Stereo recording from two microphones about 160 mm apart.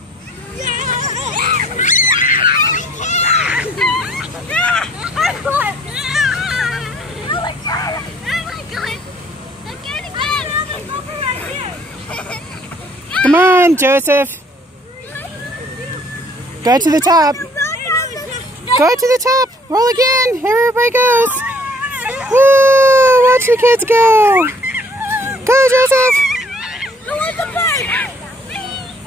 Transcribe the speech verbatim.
Come on, Joseph. Go to the top. Go to the top. Roll again. Here everybody goes. Woo! Watch the kids go. Go, Joseph.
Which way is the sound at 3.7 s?
Centre (ahead or behind).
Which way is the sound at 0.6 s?
55° right (ahead or behind).